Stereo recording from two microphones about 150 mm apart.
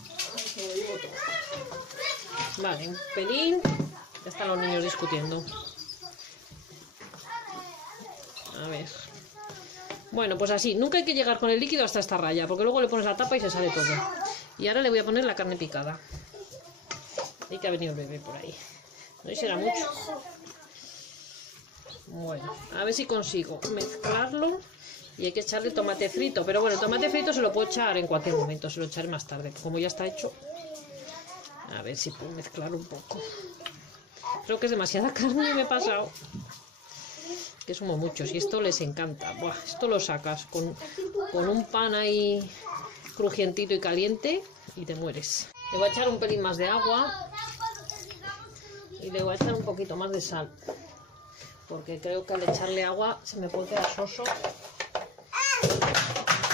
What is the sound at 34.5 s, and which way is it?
Speech, 85° left.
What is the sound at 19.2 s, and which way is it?
A child's voice, 65° left (ahead or behind).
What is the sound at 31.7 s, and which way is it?
Speech, 90° left.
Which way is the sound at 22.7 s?
85° left.